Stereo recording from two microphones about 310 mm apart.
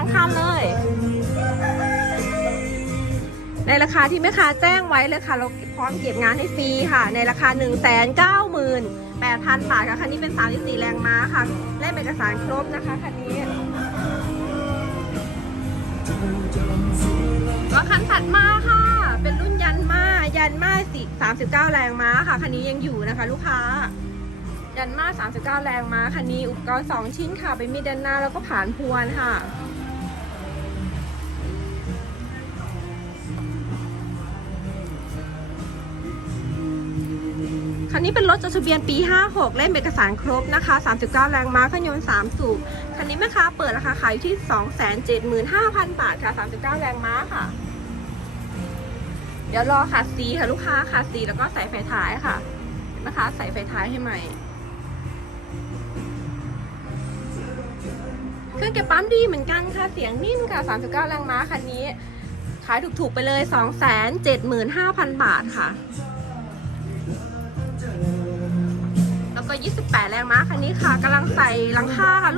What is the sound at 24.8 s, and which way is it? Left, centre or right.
A woman's voice, centre.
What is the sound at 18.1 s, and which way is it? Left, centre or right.
Music, centre.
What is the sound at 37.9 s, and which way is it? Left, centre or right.
A woman's voice, centre.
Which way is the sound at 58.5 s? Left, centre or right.
Centre.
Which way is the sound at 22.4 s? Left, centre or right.
Centre.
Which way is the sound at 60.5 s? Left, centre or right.
Centre.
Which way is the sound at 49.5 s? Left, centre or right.
Centre.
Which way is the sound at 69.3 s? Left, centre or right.
Centre.